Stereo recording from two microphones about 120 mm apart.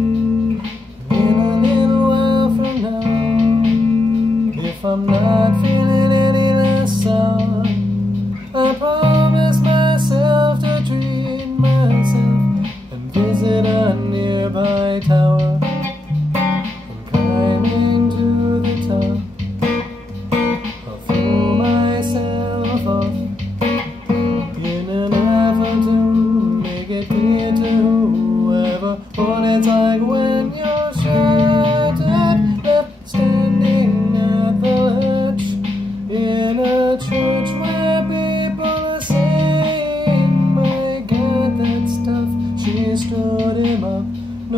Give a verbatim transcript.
In a little while from now, if I'm not feeling any less sour, I promise myself to treat myself and visit a nearby tower. And climbing to the top, I'll throw myself off in an effort to make it clear to whoever what it's like when you're shattered, left standing at the ledge in a church where people are saying, my God, that's tough. She stood him up.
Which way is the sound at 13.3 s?
40° right (ahead or behind).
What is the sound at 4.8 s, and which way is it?
Music, 40° right (ahead or behind).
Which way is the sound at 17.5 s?
40° right (ahead or behind).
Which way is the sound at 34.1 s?
35° right (ahead or behind).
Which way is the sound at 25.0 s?
40° right (ahead or behind).